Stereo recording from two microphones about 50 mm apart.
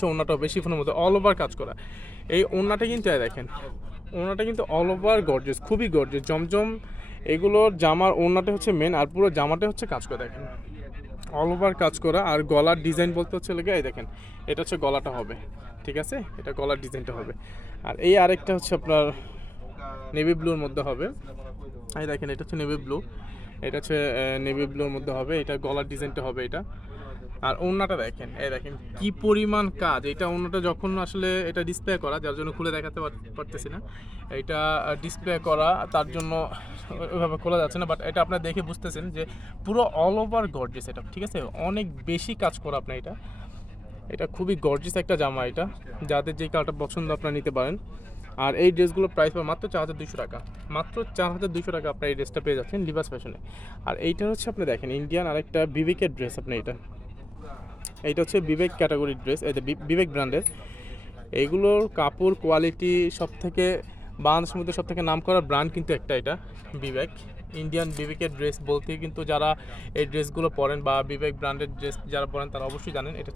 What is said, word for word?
ওড়নাটা বেশি ফোনের মধ্যে অল ওভার কাজ করা। এই ওড়নাটা কিন্তু দেখেন, ওড়নাটা কিন্তু অল ওভার গর্জিয়াস, খুবই গর্জিয়াস জমজম। এগুলোর জামার ওড়নাটা হচ্ছে মেন, আর পুরো জামাটা হচ্ছে কাজ করা দেখেন, অল ওভার কাজ করা। আর গলার ডিজাইন বলতে হচ্ছে লেগে এই দেখেন, এটা হচ্ছে গলাটা হবে, ঠিক আছে, এটা গলার ডিজাইনটা হবে। আর এই আরেকটা হচ্ছে আপনার নেভি ব্লুর মধ্যে হবে, এই দেখেন এটা হচ্ছে নেভি ব্লু, এটা হচ্ছে নেভি ব্লুর মধ্যে হবে, এটা গলার ডিজাইনটা হবে এটা। আর ওড়নাটা দেখেন, এই দেখেন কি পরিমাণ কাজ। এটা ওড়নাটা যখন আসলে এটা ডিসপ্লে করা, যার জন্য খুলে দেখাতে পারতেছি না, এটা ডিসপ্লে করা তার জন্য ওইভাবে খোলা যাচ্ছে না, বাট এটা আপনারা দেখে বুঝতেছেন যে পুরো অল ওভার গর্জিয়াস এটা, ঠিক আছে, অনেক বেশি কাজ করা আপনার এটা। এটা খুবই গর্জিয়াস একটা জামা, এটা যাদের যেই কালারটা পছন্দ আপনারা নিতে পারেন। আর এই ড্রেসগুলোর প্রাইস পাবেন মাত্র চার হাজার দুইশো টাকা, মাত্র চার হাজার দুইশো টাকা আপনার এই ড্রেসটা পেয়ে যাচ্ছেন লিভাস ফ্যাশনে। আর এইটা হচ্ছে আপনি দেখেন ইন্ডিয়ান আরেকটা বিবেকের ড্রেস, আপনি এটা এইটা হচ্ছে বিবেক ক্যাটাগরির ড্রেস, এই বিবেক ব্র্যান্ডের। এইগুলোর কাপড় কোয়ালিটি সব থেকে বাংলাদেশের মধ্যে সব থেকে নাম করা ব্র্যান্ড কিন্তু একটা, এটা বিবেক, ইন্ডিয়ান বিবেকের ড্রেস বলতে কিন্তু যারা এই ড্রেসগুলো পরেন বা বিবেক ব্র্যান্ডের ড্রেস যারা পরেন তারা অবশ্যই জানেন এটা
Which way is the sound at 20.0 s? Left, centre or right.
Left.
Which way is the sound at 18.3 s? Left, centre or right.
Left.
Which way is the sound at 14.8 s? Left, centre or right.
Left.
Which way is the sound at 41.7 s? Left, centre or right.
Left.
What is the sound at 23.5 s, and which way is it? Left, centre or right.
A man's voice, left.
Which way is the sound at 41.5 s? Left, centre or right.
Centre.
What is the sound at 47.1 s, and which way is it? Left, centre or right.
Speech, left.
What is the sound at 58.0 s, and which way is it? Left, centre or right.
Speech, left.